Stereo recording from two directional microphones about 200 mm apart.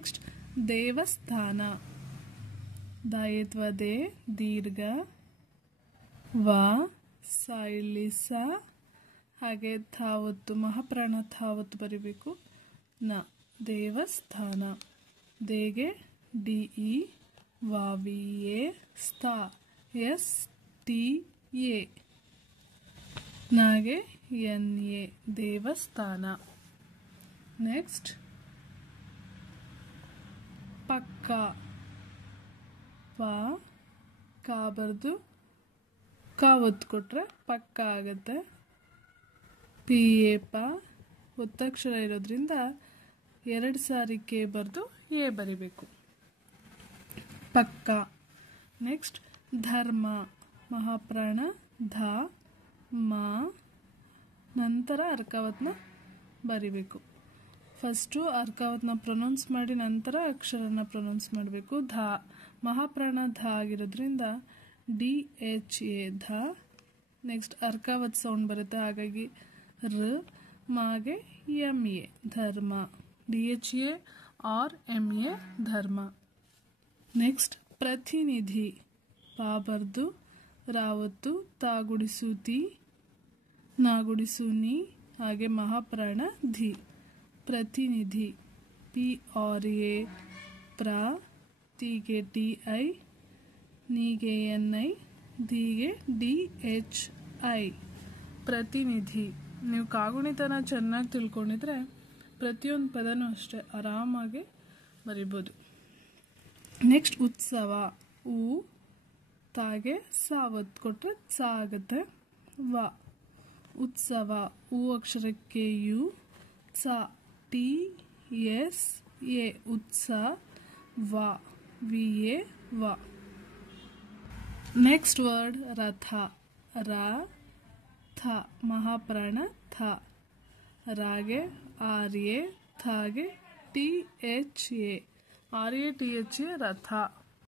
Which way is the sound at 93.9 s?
40° right (ahead or behind).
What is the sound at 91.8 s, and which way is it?
A woman's voice, 40° right (ahead or behind).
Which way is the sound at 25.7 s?
20° right (ahead or behind).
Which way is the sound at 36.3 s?
40° right (ahead or behind).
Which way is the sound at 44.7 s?
25° right (ahead or behind).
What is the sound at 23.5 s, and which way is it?
Speech, 45° right (ahead or behind).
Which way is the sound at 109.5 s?
40° right (ahead or behind).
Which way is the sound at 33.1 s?
40° right (ahead or behind).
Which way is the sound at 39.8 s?
45° right (ahead or behind).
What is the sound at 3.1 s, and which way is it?
Speech, 40° right (ahead or behind).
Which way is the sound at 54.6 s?
40° right (ahead or behind).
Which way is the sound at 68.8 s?
40° right (ahead or behind).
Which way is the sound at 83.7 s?
40° right (ahead or behind).